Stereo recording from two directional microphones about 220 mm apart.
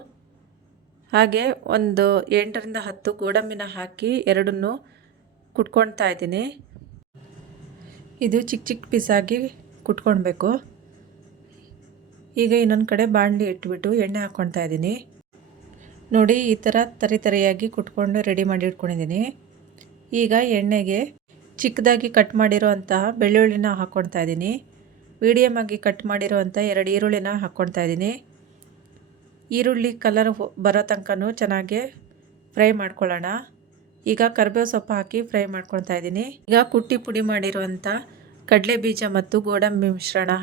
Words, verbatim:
ಹಾಗೆ ಒಂದು ಎಂಟರಿಂದ ಹತ್ತು ಗೋಡಂಬಿನ ಹಾಕಿ ಎರಡನ್ನೂ ಕುಟ್ಕೊಳ್ತಾ ಇದ್ದೀನಿ. ಇದು ಚಿಕ್ಕ ಚಿಕ್ಕ ಪೀಸಾಗಿ ಕುಟ್ಕೊಳ್ಬೇಕು. ಈಗ ಇನ್ನೊಂದು ಕಡೆ ಬಾಣಲಿ ಇಟ್ಬಿಟ್ಟು ಎಣ್ಣೆ ಹಾಕ್ಕೊಳ್ತಾ ಇದ್ದೀನಿ. ನೋಡಿ ಈ ಥರ ತರಿ ತರಿಯಾಗಿ ಕುಟ್ಕೊಂಡು ರೆಡಿ ಮಾಡಿ ಇಟ್ಕೊಂಡಿದ್ದೀನಿ. ಈಗ ಎಣ್ಣೆಗೆ ಚಿಕ್ಕದಾಗಿ ಕಟ್ ಮಾಡಿರೋ ಅಂತಹ ಬೆಳ್ಳುಳ್ಳಿನ ಹಾಕ್ಕೊಳ್ತಾ ಇದ್ದೀನಿ. ಮೀಡಿಯಮ್ ಆಗಿ ಕಟ್ ಮಾಡಿರೋ ಅಂಥ ಎರಡು ಈರುಳ್ಳಿನ ಹಾಕ್ಕೊಳ್ತಾ ಇದ್ದೀನಿ. ಈರುಳ್ಳಿ ಕಲರ್ ಬರೋ ತನಕನೂ ಚೆನ್ನಾಗಿ ಫ್ರೈ ಮಾಡ್ಕೊಳ್ಳೋಣ. ಈಗ ಕರಿಬೇವು ಸೊಪ್ಪು ಹಾಕಿ ಫ್ರೈ ಮಾಡ್ಕೊಳ್ತಾ ಇದ್ದೀನಿ. ಈಗ ಕುಟ್ಟಿ ಪುಡಿ ಮಾಡಿರುವಂಥ ಕಡಲೆ ಬೀಜ ಮತ್ತು ಗೋಡಂಬಿ ಮಿಶ್ರಣ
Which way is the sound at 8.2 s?
40° right (ahead or behind).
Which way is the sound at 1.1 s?
50° right (ahead or behind).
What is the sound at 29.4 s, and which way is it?
Speech, 40° right (ahead or behind).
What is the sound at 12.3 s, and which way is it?
A woman's voice, 40° right (ahead or behind).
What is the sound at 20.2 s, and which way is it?
Speech, 35° right (ahead or behind).